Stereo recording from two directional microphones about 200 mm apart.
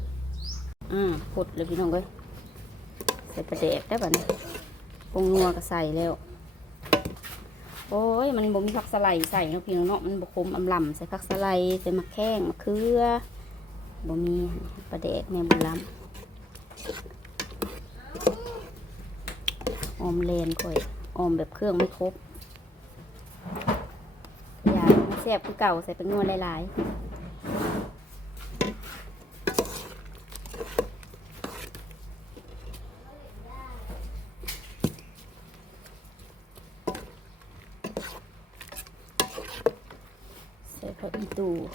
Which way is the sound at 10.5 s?
15° left (ahead or behind).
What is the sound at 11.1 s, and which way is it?
Speech, centre (ahead or behind).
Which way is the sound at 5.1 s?
10° left (ahead or behind).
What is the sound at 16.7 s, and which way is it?
Vehicle, 20° right (ahead or behind).